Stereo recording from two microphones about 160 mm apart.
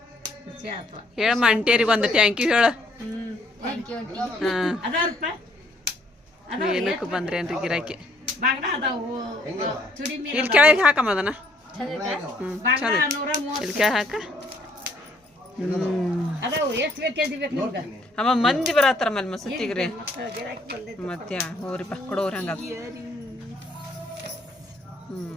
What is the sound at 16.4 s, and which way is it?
Speech, 90° right.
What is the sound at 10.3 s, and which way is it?
Speech, 10° right (ahead or behind).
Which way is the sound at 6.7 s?
5° right (ahead or behind).